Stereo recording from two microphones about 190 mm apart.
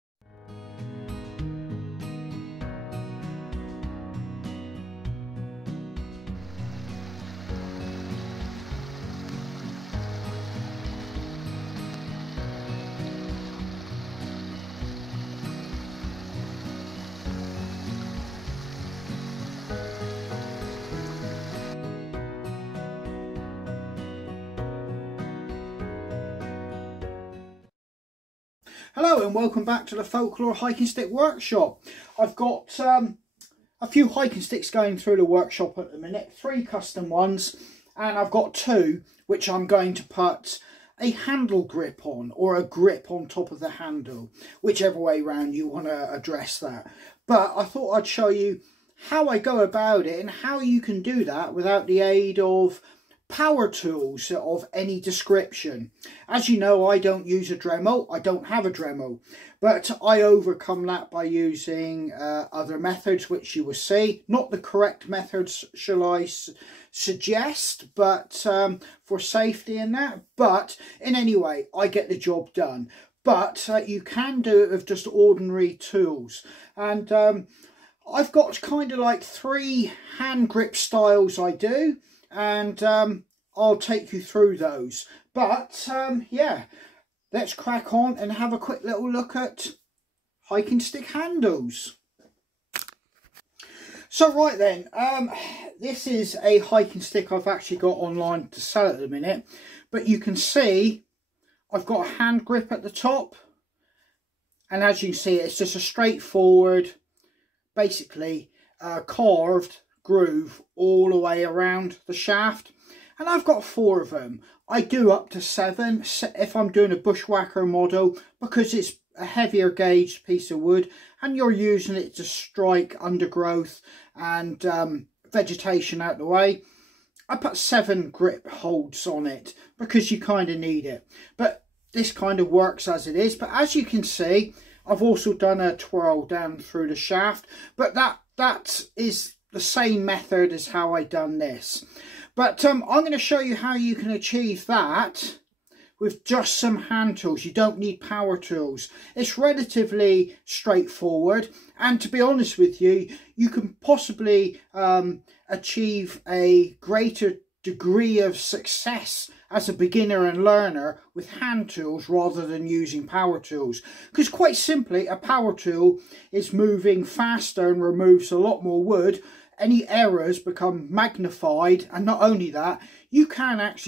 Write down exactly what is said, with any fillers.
Hello and welcome back to the Folklore Hiking Stick Workshop. I've got um, a few hiking sticks going through the workshop at the minute, three custom ones, and I've got two which I'm going to put a handle grip on, or a grip on top of the handle, whichever way round you want to address that. But I thought I'd show you how I go about it and how you can do that without the aid of power tools of any description. As you know, I don't use a Dremel, I don't have a Dremel, but I overcome that by using uh, other methods which you will see. Not the correct methods, shall I suggest, but um, for safety and that, but in any way I get the job done. But uh, you can do it with just ordinary tools, and um, I've got kind of like three hand grip styles I do, and um, I'll take you through those. But um, yeah, let's crack on and have a quick little look at hiking stick handles. So right then, um, this is a hiking stick I've actually got online to sell at the minute, but you can see I've got a hand grip at the top, and as you can see, it's just a straightforward, basically uh, carved groove all the way around the shaft, and I've got four of them. I do up to seven if I'm doing a bushwhacker model, because it's a heavier gauged piece of wood and you're using it to strike undergrowth and um, vegetation out the way. I put seven grip holds on it because you kind of need it, but this kind of works as it is. But as you can see, I've also done a twirl down through the shaft, but that that is the same method as how I done this. But um, I'm going to show you how you can achieve that with just some hand tools. You don't need power tools. It's relatively straightforward, and to be honest with you, you can possibly um, achieve a greater degree of success as a beginner and learner with hand tools rather than using power tools, because quite simply a power tool is moving faster and removes a lot more wood. Any errors become magnified, and not only that, you can actually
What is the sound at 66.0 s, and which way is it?
Speech, 5° right (ahead or behind).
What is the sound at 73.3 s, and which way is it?
Speech, 5° right (ahead or behind).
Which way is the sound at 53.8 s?
20° right (ahead or behind).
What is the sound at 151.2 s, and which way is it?
Speech, 5° right (ahead or behind).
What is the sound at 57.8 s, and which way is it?
Speech, 5° right (ahead or behind).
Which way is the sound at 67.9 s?
15° right (ahead or behind).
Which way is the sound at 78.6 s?
10° right (ahead or behind).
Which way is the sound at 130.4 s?
10° right (ahead or behind).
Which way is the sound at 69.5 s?
5° right (ahead or behind).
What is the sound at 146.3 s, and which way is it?
Speech, 5° right (ahead or behind).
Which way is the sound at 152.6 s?
5° right (ahead or behind).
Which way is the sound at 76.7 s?
5° right (ahead or behind).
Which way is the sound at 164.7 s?
5° right (ahead or behind).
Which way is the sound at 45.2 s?
10° right (ahead or behind).